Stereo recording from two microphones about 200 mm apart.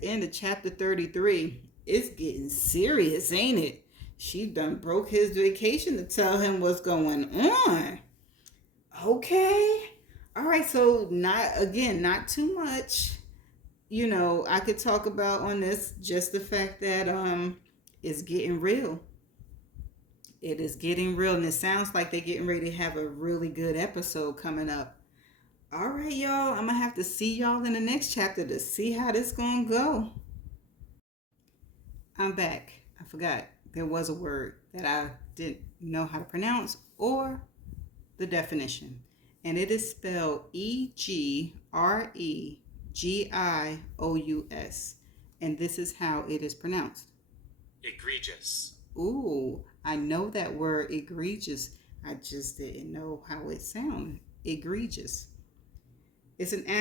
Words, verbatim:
into chapter thirty-three. It's getting serious, ain't it? She done broke his vacation to tell him what's going on. Okay. All right. So not, again, not too much. You know, I could talk about on this, just the fact that um, it's getting real. It is getting real. And it sounds like they're getting ready to have a really good episode coming up. All right, y'all. I'm going to have to see y'all in the next chapter to see how this going to go. I'm back. I forgot. There was a word that I didn't know how to pronounce or the definition. And it is spelled E G R E G I O U S. And this is how it is pronounced. Egregious. Ooh, I know that word egregious. I just didn't know how it sounded. Egregious. It's an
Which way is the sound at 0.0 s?
30° left (ahead or behind).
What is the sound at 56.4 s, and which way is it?
Speech, 35° left (ahead or behind).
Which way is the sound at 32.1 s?
30° left (ahead or behind).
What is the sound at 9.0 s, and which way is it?
Speech, 35° left (ahead or behind).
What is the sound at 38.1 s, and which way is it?
Speech, 30° left (ahead or behind).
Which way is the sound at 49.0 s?
30° left (ahead or behind).